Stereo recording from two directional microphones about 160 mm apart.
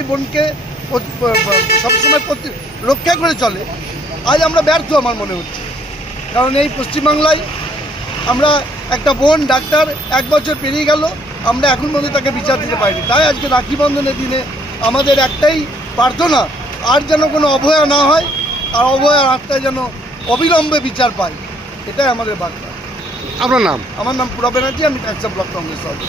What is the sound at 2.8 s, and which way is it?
Speech, 25° left (ahead or behind).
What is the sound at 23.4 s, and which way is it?
Speech, 5° right (ahead or behind).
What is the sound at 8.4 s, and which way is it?
Speech, 30° left (ahead or behind).